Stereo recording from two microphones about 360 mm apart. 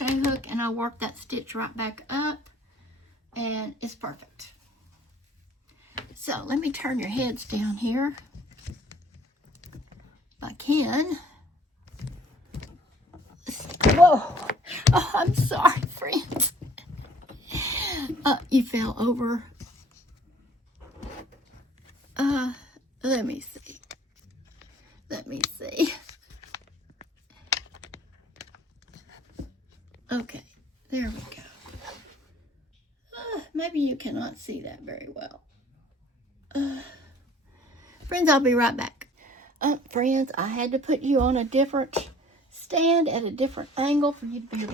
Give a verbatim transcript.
hook and I'll work that stitch right back up, and it's perfect. So let me turn your heads down here if I can. Whoa, oh, I'm sorry, friends. Uh, you fell over. Uh, let me see. Let me see. Okay, there we go. Uh, maybe you cannot see that very well. Uh, friends, I'll be right back. Uh, friends, I had to put you on a different stand at a different angle for you to be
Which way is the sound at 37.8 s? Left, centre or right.
Centre.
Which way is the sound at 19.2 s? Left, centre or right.
Centre.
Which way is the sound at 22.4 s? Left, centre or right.
Centre.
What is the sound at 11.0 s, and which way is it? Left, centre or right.
A woman's voice, right.